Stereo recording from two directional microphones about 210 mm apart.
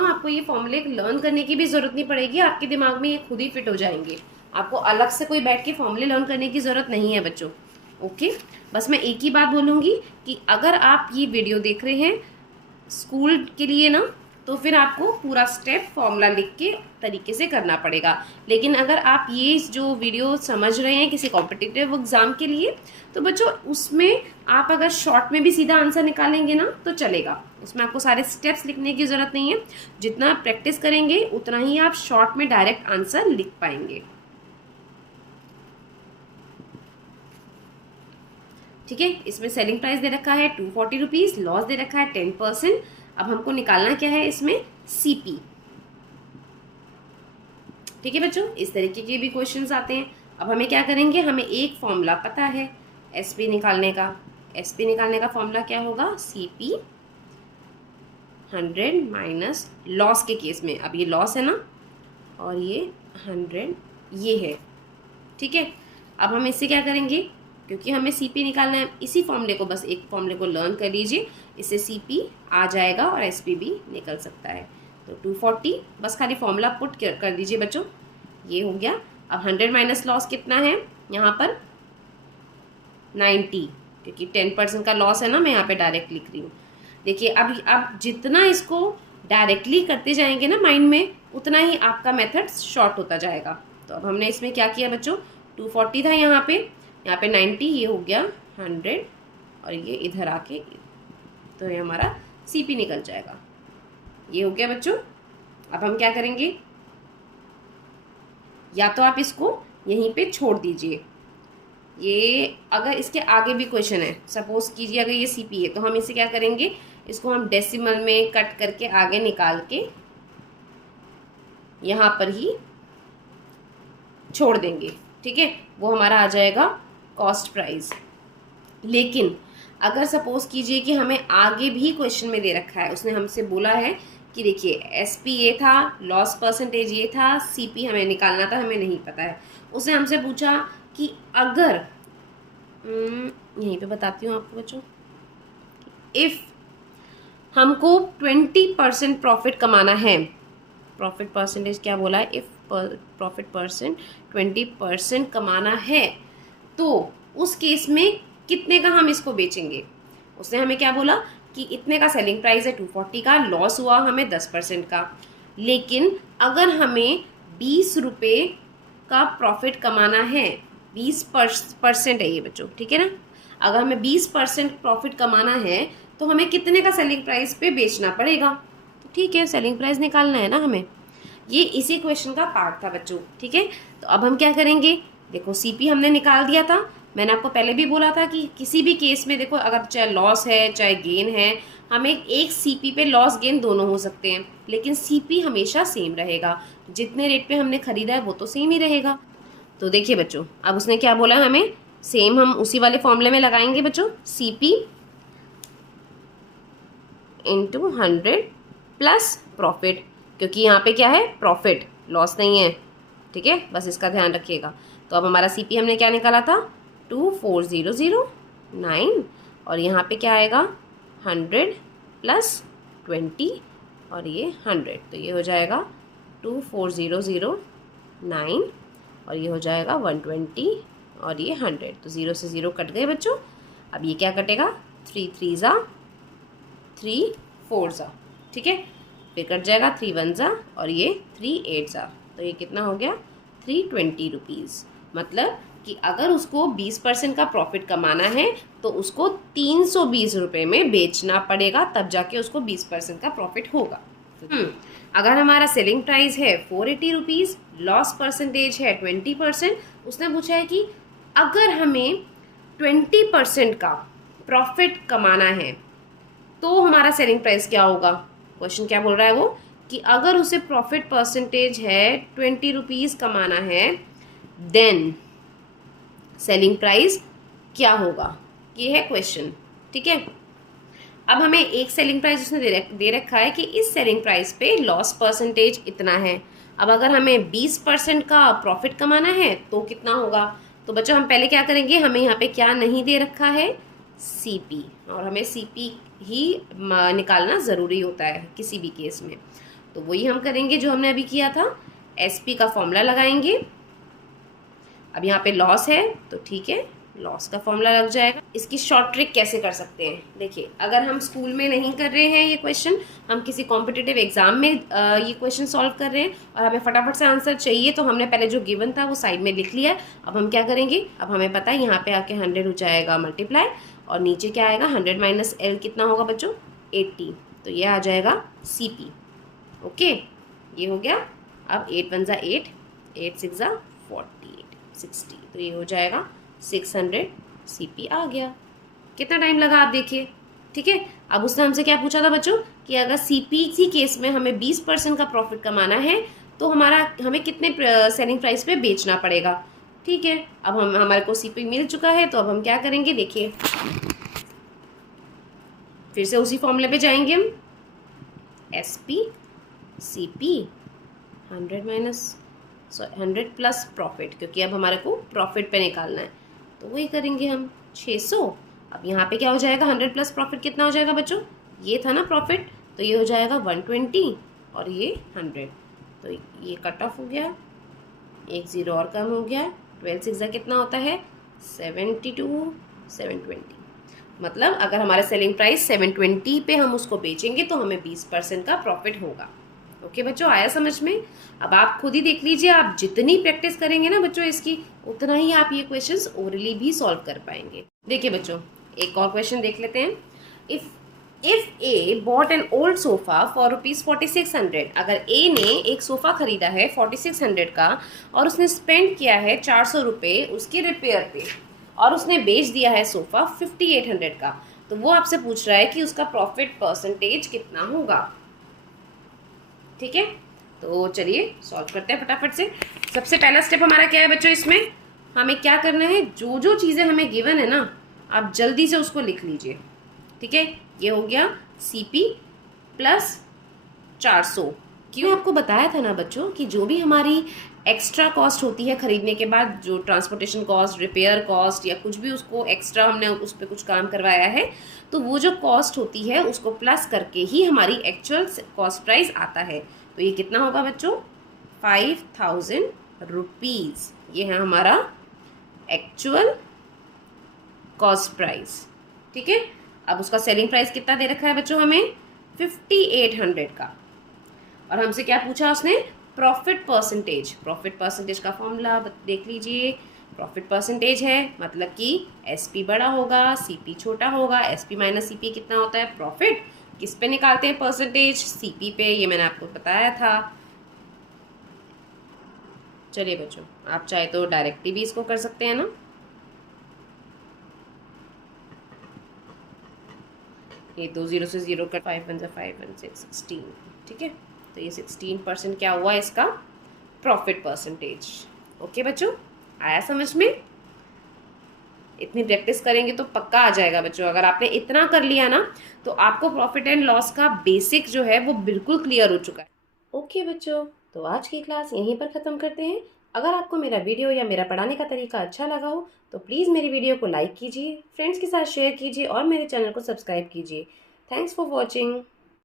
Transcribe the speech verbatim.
आपको ये फॉर्मूले लर्न करने की भी जरूरत नहीं पड़ेगी, आपके दिमाग में ये खुद ही फिट हो जाएंगे। आपको अलग से कोई बैठ के फॉर्मूले लर्न करने की ज़रूरत नहीं है बच्चों। ओके, बस मैं एक ही बात बोलूँगी कि अगर आप ये वीडियो देख रहे हैं स्कूल के लिए ना, तो फिर आपको पूरा स्टेप फॉर्मूला लिख के तरीके से करना पड़ेगा। लेकिन अगर आप ये जो वीडियो समझ रहे हैं किसी कॉम्पिटिटिव एग्ज़ाम के लिए, तो बच्चों उसमें आप अगर शॉर्ट में भी सीधा आंसर निकालेंगे ना तो चलेगा। उसमें आपको सारे स्टेप्स लिखने की ज़रूरत नहीं है। जितना आप प्रैक्टिस करेंगे उतना ही आप शॉर्ट में डायरेक्ट आंसर लिख पाएंगे। ठीक है, इसमें सेलिंग प्राइस दे रखा है टू फोर्टी रुपीज़, लॉस दे रखा है टेन परसेंट। अब हमको निकालना क्या है इसमें, सीपी। ठीक है बच्चों, इस तरीके के भी क्वेश्चंस आते हैं। अब हमें क्या करेंगे, हमें एक फॉर्मूला पता है एसपी निकालने का। एसपी निकालने का फॉर्मूला क्या होगा, सीपी हंड्रेड माइनस लॉस के केस में, अब ये लॉस है ना और ये हंड्रेड ये है। ठीक है, अब हम इससे क्या करेंगे, क्योंकि हमें सीपी निकालना है, इसी फॉर्मूले को बस एक फॉर्मूले को लर्न कर लीजिए, इससे सीपी आ जाएगा और एसपी भी निकल सकता है। तो टू फोर्टी बस खाली फॉर्मूला पुट कर दीजिए बच्चों, ये हो गया। अब हंड्रेड माइनस लॉस कितना है यहाँ पर, नाइन्टी, क्योंकि टेन परसेंट का लॉस है ना, मैं यहाँ पे डायरेक्ट लिख रही हूँ। देखिए अब आप जितना इसको डायरेक्टली करते जाएंगे ना माइंड में, उतना ही आपका मेथड शॉर्ट होता जाएगा। तो अब हमने इसमें क्या किया बच्चों, टू फोर्टी था यहाँ पे, यहाँ पे नाइन्टी, ये हो गया हंड्रेड और ये इधर आके, तो ये हमारा सीपी निकल जाएगा। ये हो गया बच्चों। अब हम क्या करेंगे, या तो आप इसको यहीं पे छोड़ दीजिए, ये अगर इसके आगे भी क्वेश्चन है, सपोज कीजिए अगर ये सीपी है, तो हम इसे क्या करेंगे, इसको हम डेसिमल में कट करके आगे निकाल के यहाँ पर ही छोड़ देंगे। ठीक है, वो हमारा आ जाएगा कॉस्ट प्राइस। लेकिन अगर सपोज कीजिए कि हमें आगे भी क्वेश्चन में दे रखा है, उसने हमसे बोला है कि देखिए एसपी ये था, लॉस परसेंटेज ये था, सीपी हमें निकालना था, हमें नहीं पता है। उसने हमसे पूछा कि अगर, यहीं पे बताती हूँ आपको बच्चों, इफ़ हमको ट्वेंटी परसेंट प्रॉफिट कमाना है, प्रॉफिट परसेंटेज क्या बोला है, if profit percent twenty percent कमाना है, तो उस केस में कितने का हम इसको बेचेंगे। उसने हमें क्या बोला कि इतने का सेलिंग प्राइस है टू फोर्टी का, लॉस हुआ हमें दस परसेंट का। लेकिन अगर हमें बीस रुपये का प्रॉफिट कमाना है, बीस परसेंट है ये बच्चों, ठीक है ना, अगर हमें बीस परसेंट प्रॉफिट कमाना है तो हमें कितने का सेलिंग प्राइस पे बेचना पड़ेगा। तो ठीक है, सेलिंग प्राइस निकालना है ना हमें, ये इसी क्वेश्चन का पार्ट था बच्चों। ठीक है, तो अब हम क्या करेंगे, देखो सीपी हमने निकाल दिया था। मैंने आपको पहले भी बोला था कि किसी भी केस में देखो, अगर चाहे लॉस है चाहे गेन है, हमें एक सीपी पे लॉस गेन दोनों हो सकते हैं, लेकिन सीपी हमेशा सेम रहेगा। जितने रेट पे हमने खरीदा है वो तो सेम ही रहेगा। तो देखिए बच्चों, अब उसने क्या बोला हमें, सेम हम उसी वाले फॉर्मूले में लगाएंगे बच्चों, CP into hundred plus profit, क्योंकि यहाँ पे क्या है, प्रॉफिट, लॉस नहीं है। ठीक है, बस इसका ध्यान रखिएगा। तो अब हमारा सीपी हमने क्या निकाला था, to four zero zero nine, और यहाँ पे क्या आएगा, हंड्रेड प्लस ट्वेंटी और ये हंड्रेड, तो ये हो जाएगा to four zero zero nine और ये हो जाएगा वन ट्वेंटी और ये हंड्रेड। तो ज़ीरो से ज़ीरो कट गए बच्चों। अब ये क्या कटेगा, थ्री थ्री ज़ा थ्री फोर ज़ा, ठीक है, फिर कट जाएगा थ्री वन ज़ा और ये थ्री एट ज़ा, तो ये कितना हो गया, थ्री ट्वेंटी रुपीज़। मतलब कि अगर उसको बीस परसेंट का प्रॉफिट कमाना है तो उसको तीन सौ बीस रुपये में बेचना पड़ेगा, तब जाके उसको बीस परसेंट का प्रॉफिट होगा। हम्म अगर हमारा सेलिंग प्राइस है four eighty rupees, loss percentage है ट्वेंटी परसेंट, उसने पूछा है कि अगर हमें ट्वेंटी परसेंट का प्रॉफिट कमाना है तो हमारा सेलिंग प्राइस क्या होगा। क्वेश्चन क्या बोल रहा है वो, कि अगर उसे प्रॉफिट परसेंटेज है ट्वेंटी रुपीज़ कमाना है, देन सेलिंग प्राइस क्या होगा, ये है क्वेश्चन। ठीक है, अब हमें एक सेलिंग प्राइस उसने दे, दे रखा है कि इस सेलिंग प्राइस पे लॉस परसेंटेज इतना है। अब अगर हमें बीस परसेंट का प्रॉफिट कमाना है तो कितना होगा, तो बच्चों हम पहले क्या करेंगे, हमें यहाँ पे क्या नहीं दे रखा है, सीपी, और हमें सीपी ही निकालना ज़रूरी होता है किसी भी केस में। तो वही हम करेंगे जो हमने अभी किया था, एसपी का फॉर्मूला लगाएंगे। अब यहाँ पे लॉस है तो ठीक है, लॉस का फॉर्मूला लग जाएगा। इसकी शॉर्ट ट्रिक कैसे कर सकते हैं, देखिए अगर हम स्कूल में नहीं कर रहे हैं ये क्वेश्चन, हम किसी कॉम्पिटिटिव एग्जाम में ये क्वेश्चन सॉल्व कर रहे हैं और हमें फटाफट से आंसर चाहिए, तो हमने पहले जो गिवन था वो साइड में लिख लिया। अब हम क्या करेंगे, अब हमें पता है यहाँ पे आके हंड्रेड हो जाएगा मल्टीप्लाई, और नीचे क्या आएगा, हंड्रेड माइनस एल कितना होगा बच्चों, एट्टी, तो ये आ जाएगा सी पी। ओके, ये हो गया। अब एट वन ज़ा एट, एट सिक्स ज़ा फोर्टी एट, सिक्सटी, तो ये हो जाएगा सिक्स हंड्रेड सीपी आ गया। कितना टाइम लगा आप देखिए। ठीक है, अब उसने हमसे क्या पूछा था बच्चों कि अगर सीपी इसी केस में हमें बीस परसेंट का प्रॉफिट कमाना है तो हमारा हमें कितने सेलिंग प्राइस पे बेचना पड़ेगा। ठीक है, अब हम हमारे को सीपी मिल चुका है, तो अब हम क्या करेंगे, देखिए फिर से उसी फॉर्मूले पे जाएंगे हम, S P C P hundred minus sorry hundred plus profit, क्योंकि अब हमारे को प्रॉफिट पे निकालना है, तो वही करेंगे हम छः सौ। अब यहाँ पे क्या हो जाएगा, हंड्रेड प्लस प्रॉफिट कितना हो जाएगा बच्चों, ये था ना प्रॉफिट, तो ये हो जाएगा वन ट्वेंटी और ये हंड्रेड, तो ये कट ऑफ हो गया, एक ज़ीरो और कम हो गया, ट्वेल्व सिक्स कितना होता है, सेवेंटी टू, सेवन ट्वेंटी। मतलब अगर हमारा सेलिंग प्राइस सेवन ट्वेंटी पे हम उसको बेचेंगे तो हमें बीस परसेंट का प्रॉफिट होगा। ओके बच्चों, आया समझ में। अब आप खुद ही देख लीजिए, आप जितनी प्रैक्टिस करेंगे ना बच्चों इसकी, उतना ही आप ये क्वेश्चंस ओरली भी सॉल्व कर पाएंगे। देखिए बच्चों, एक और क्वेश्चन देख लेते हैं। If if A bot an old sofa for rupees forty six hundred, अगर ए ने एक सोफ़ा खरीदा है फोर्टी सिक्स हंड्रेड का और उसने स्पेंड किया है चार सौ रुपये उसके रिपेयर पे, और उसने बेच दिया है सोफ़ा फिफ्टी एट हंड्रेड का, तो वो आपसे पूछ रहा है कि उसका प्रॉफिट परसेंटेज कितना होगा। ठीक है, तो चलिए सॉल्व करते हैं फटाफट से। सबसे पहला स्टेप हमारा क्या है बच्चों, इसमें हमें क्या करना है, जो जो चीज़ें हमें गिवन है ना, आप जल्दी से उसको लिख लीजिए। ठीक है, ये हो गया सीपी प्लस चार सौ। क्यों आपको बताया था ना बच्चों कि जो भी हमारी एक्स्ट्रा कॉस्ट होती है खरीदने के बाद, जो ट्रांसपोर्टेशन कॉस्ट, रिपेयर कॉस्ट या कुछ भी उसको एक्स्ट्रा हमने उस पर कुछ काम करवाया है, तो वो जो कॉस्ट होती है उसको प्लस करके ही हमारी एक्चुअल कॉस्ट प्राइस आता है। तो ये कितना होगा बच्चों, फाइव थाउजेंड रुपीज़, ये है हमारा एक्चुअल कॉस्ट प्राइस। ठीक है, अब उसका सेलिंग प्राइस कितना दे रखा है बच्चों हमें, फिफ्टी एट हंड्रेड का, और हमसे क्या पूछा उसने, प्रॉफिट परसेंटेज। प्रॉफिट परसेंटेज का फॉर्मूला देख लीजिए, प्रॉफिट परसेंटेज है मतलब कि एसपी बड़ा होगा, सीपी छोटा होगा। एसपी माइनस सीपी कितना होता है, प्रॉफिट। किस पे निकालते हैं परसेंटेज, सीपी पे, ये मैंने आपको बताया था। चलिए बच्चों, आप चाहे तो डायरेक्टली भी इसको कर सकते हैं ना, ये दो जीरो से जीरो कर, five one five one six sixteen. ठीक है, तो ये सिक्सटीन परसेंट क्या हुआ इसका प्रॉफिट परसेंटेज। ओके बच्चों, आया समझ में। इतनी प्रैक्टिस करेंगे तो पक्का आ जाएगा बच्चों। अगर आपने इतना कर लिया ना तो आपको प्रॉफिट एंड लॉस का बेसिक जो है वो बिल्कुल क्लियर हो चुका है। ओके बच्चों, तो आज की क्लास यहीं पर ख़त्म करते हैं। अगर आपको मेरा वीडियो या मेरा पढ़ाने का तरीका अच्छा लगा हो तो प्लीज़ मेरी वीडियो को लाइक कीजिए, फ्रेंड्स के साथ शेयर कीजिए और मेरे चैनल को सब्सक्राइब कीजिए। Thanks for watching.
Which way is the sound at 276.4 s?
35° left (ahead or behind).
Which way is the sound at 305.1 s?
35° left (ahead or behind).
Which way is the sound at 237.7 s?
35° left (ahead or behind).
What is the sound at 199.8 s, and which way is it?
A woman's voice, 30° left (ahead or behind).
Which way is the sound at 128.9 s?
30° right (ahead or behind).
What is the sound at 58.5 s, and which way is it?
A woman's voice, 35° right (ahead or behind).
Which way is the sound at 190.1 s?
30° right (ahead or behind).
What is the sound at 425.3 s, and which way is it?
A woman's voice, 35° right (ahead or behind).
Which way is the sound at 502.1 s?
35° right (ahead or behind).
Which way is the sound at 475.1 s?
35° right (ahead or behind).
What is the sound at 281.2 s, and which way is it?
A woman's voice, 35° left (ahead or behind).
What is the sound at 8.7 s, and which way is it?
A woman's voice, 40° right (ahead or behind).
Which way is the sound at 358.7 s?
30° left (ahead or behind).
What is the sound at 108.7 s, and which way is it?
A woman's voice, 30° right (ahead or behind).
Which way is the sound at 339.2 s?
40° left (ahead or behind).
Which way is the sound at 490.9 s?
30° right (ahead or behind).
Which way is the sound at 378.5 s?
30° left (ahead or behind).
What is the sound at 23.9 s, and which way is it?
A woman's voice, 40° right (ahead or behind).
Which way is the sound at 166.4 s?
35° right (ahead or behind).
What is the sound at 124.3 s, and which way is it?
A woman's voice, 30° right (ahead or behind).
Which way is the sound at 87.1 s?
30° right (ahead or behind).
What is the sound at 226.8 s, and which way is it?
Speech, 25° left (ahead or behind).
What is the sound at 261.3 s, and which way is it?
A woman's voice, 40° left (ahead or behind).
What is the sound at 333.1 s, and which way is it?
A woman's voice, 35° left (ahead or behind).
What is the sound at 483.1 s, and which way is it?
A woman's voice, 25° right (ahead or behind).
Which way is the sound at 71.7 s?
35° right (ahead or behind).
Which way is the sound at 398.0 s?
30° right (ahead or behind).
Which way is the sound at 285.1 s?
35° left (ahead or behind).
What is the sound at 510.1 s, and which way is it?
Speech, 20° left (ahead or behind).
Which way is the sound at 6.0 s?
35° right (ahead or behind).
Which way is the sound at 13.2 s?
40° right (ahead or behind).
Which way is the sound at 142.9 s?
35° right (ahead or behind).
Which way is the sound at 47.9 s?
35° right (ahead or behind).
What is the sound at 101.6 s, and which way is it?
A woman's voice, 30° right (ahead or behind).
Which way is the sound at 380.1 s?
30° left (ahead or behind).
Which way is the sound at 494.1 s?
30° right (ahead or behind).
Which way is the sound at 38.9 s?
35° right (ahead or behind).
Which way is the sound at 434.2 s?
35° right (ahead or behind).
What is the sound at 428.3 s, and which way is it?
A woman's voice, 35° right (ahead or behind).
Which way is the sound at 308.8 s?
30° left (ahead or behind).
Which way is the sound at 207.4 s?
15° left (ahead or behind).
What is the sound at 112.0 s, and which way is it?
A woman's voice, 30° right (ahead or behind).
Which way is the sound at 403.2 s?
30° right (ahead or behind).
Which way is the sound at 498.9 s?
30° right (ahead or behind).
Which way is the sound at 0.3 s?
50° right (ahead or behind).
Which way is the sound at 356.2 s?
35° left (ahead or behind).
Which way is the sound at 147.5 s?
30° right (ahead or behind).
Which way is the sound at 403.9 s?
40° right (ahead or behind).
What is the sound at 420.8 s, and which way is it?
A woman's voice, 45° right (ahead or behind).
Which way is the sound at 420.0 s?
30° right (ahead or behind).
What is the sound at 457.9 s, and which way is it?
A woman's voice, 35° right (ahead or behind).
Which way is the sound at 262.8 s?
55° left (ahead or behind).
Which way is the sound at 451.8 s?
35° right (ahead or behind).